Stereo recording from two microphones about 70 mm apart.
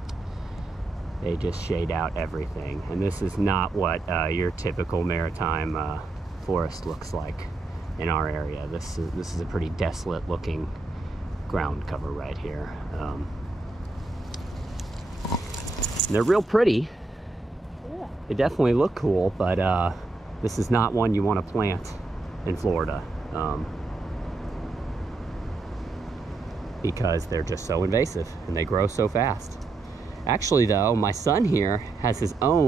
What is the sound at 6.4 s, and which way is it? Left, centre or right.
Speech, centre.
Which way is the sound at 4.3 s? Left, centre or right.
Left.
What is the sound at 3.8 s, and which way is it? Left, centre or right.
Speech, left.